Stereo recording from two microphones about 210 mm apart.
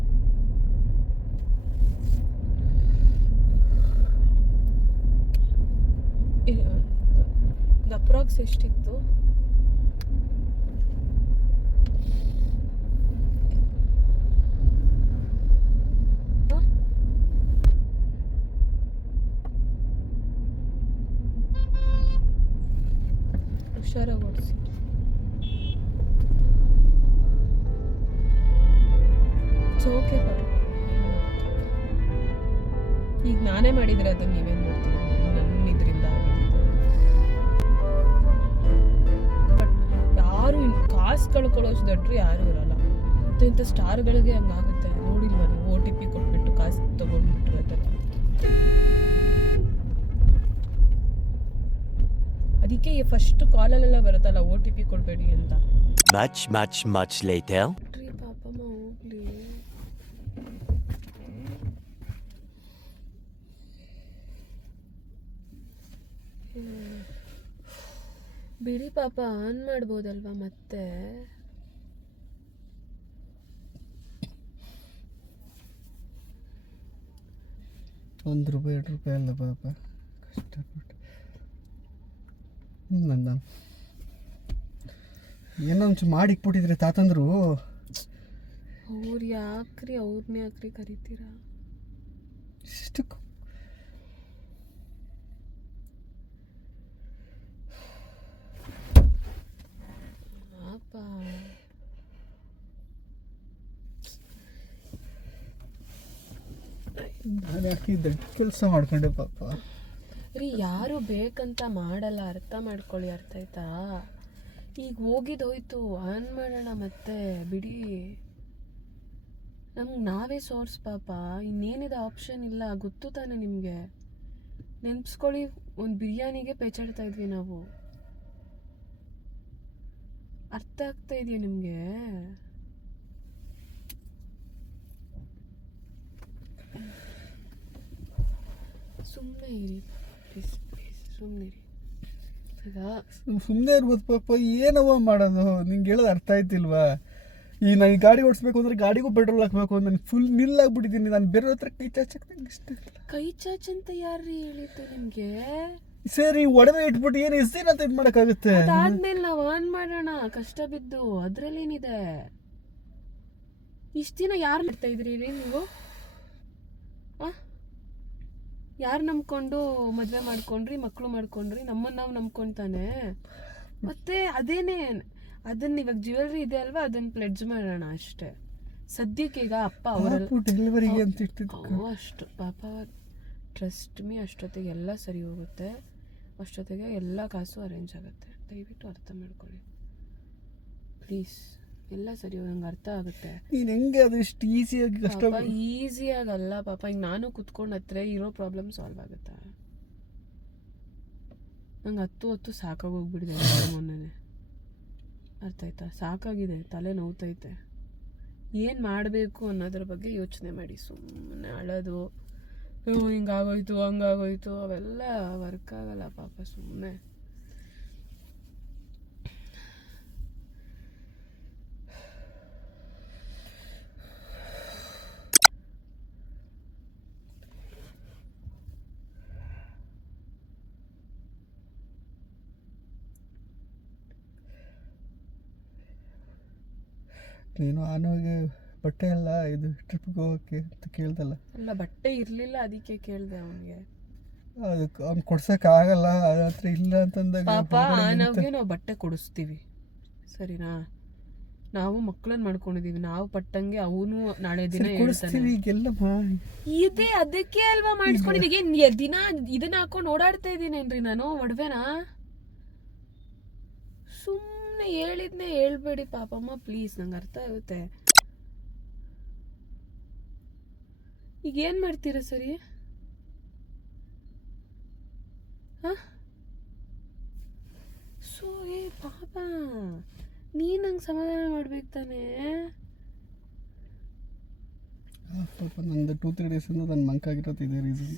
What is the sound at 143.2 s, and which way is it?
Speech, 15° left (ahead or behind).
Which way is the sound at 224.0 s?
15° left (ahead or behind).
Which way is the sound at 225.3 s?
Centre (ahead or behind).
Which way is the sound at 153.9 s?
15° right (ahead or behind).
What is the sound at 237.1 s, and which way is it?
Speech, 10° left (ahead or behind).